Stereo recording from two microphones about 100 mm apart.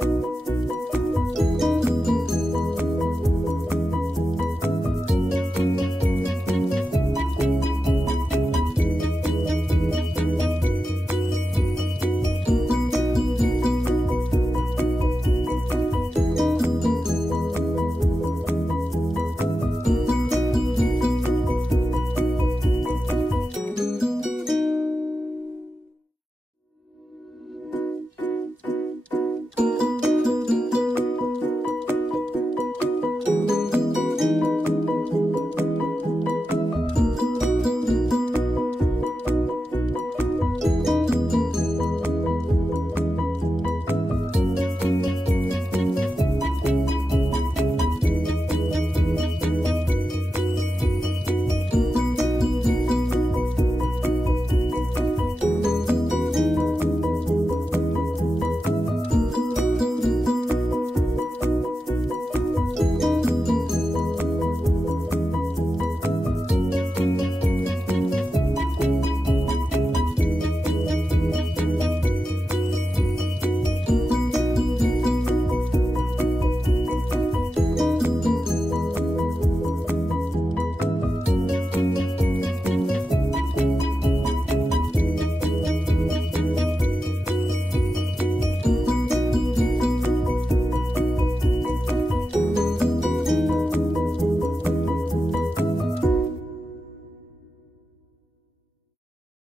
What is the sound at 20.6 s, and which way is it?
Music, centre (ahead or behind).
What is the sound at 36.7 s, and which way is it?
Music, centre (ahead or behind).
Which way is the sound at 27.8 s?
20° left (ahead or behind).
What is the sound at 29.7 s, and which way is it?
Music, centre (ahead or behind).